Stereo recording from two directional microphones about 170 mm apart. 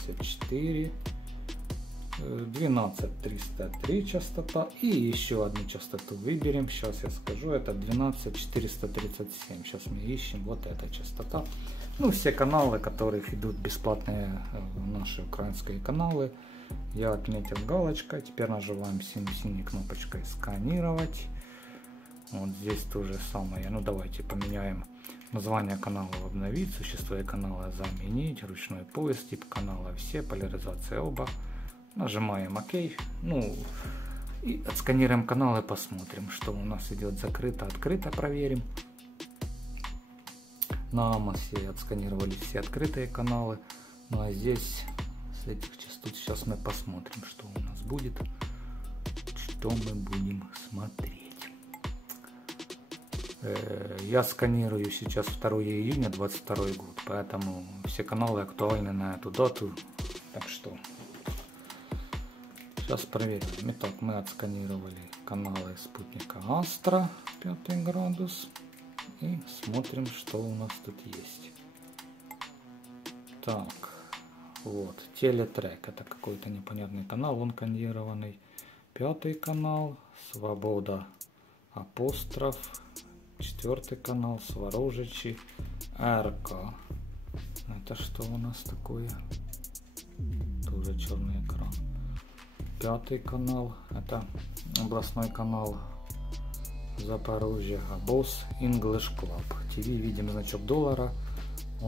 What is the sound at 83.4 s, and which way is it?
Speech, 40° left (ahead or behind).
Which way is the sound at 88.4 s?
20° left (ahead or behind).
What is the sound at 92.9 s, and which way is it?
Speech, 30° left (ahead or behind).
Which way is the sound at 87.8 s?
30° left (ahead or behind).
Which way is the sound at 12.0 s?
20° right (ahead or behind).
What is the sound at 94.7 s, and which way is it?
Speech, 25° left (ahead or behind).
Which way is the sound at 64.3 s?
25° right (ahead or behind).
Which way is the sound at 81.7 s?
40° left (ahead or behind).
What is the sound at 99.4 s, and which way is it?
Speech, 20° left (ahead or behind).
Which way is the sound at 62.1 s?
Centre (ahead or behind).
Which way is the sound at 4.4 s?
30° right (ahead or behind).